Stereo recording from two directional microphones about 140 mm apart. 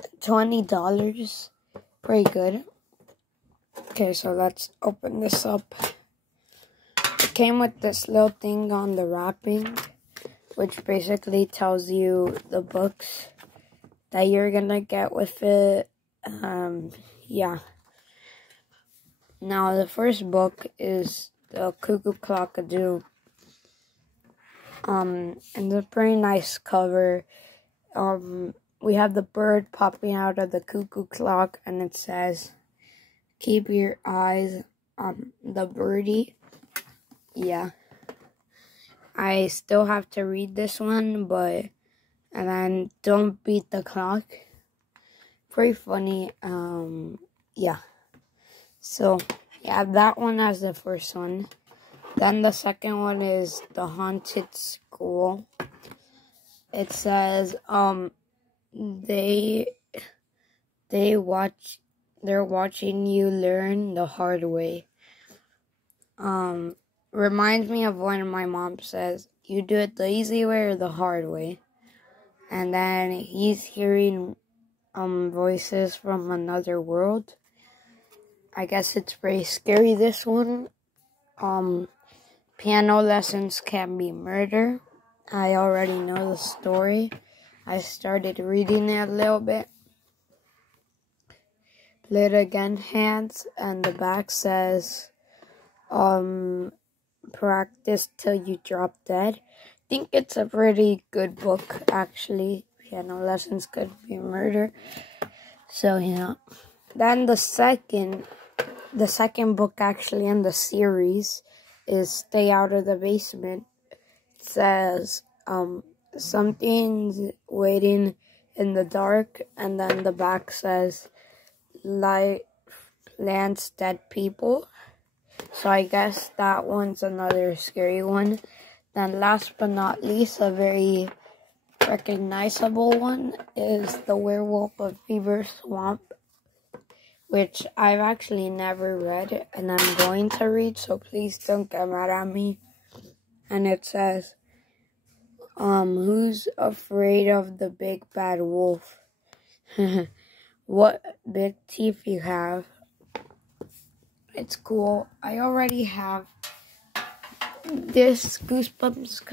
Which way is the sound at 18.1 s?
10° left (ahead or behind).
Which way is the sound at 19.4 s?
Centre (ahead or behind).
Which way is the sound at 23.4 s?
Centre (ahead or behind).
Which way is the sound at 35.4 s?
5° left (ahead or behind).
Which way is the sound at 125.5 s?
10° left (ahead or behind).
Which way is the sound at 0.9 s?
35° left (ahead or behind).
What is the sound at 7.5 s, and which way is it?
Speech, 25° left (ahead or behind).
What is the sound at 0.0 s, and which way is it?
A woman's voice, 20° left (ahead or behind).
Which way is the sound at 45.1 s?
30° left (ahead or behind).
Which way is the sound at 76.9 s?
15° left (ahead or behind).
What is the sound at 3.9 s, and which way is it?
Speech, 30° left (ahead or behind).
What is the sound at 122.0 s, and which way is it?
A woman's voice, 20° left (ahead or behind).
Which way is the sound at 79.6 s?
20° right (ahead or behind).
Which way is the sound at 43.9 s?
20° left (ahead or behind).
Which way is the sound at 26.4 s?
Centre (ahead or behind).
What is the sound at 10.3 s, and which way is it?
Speech, 20° left (ahead or behind).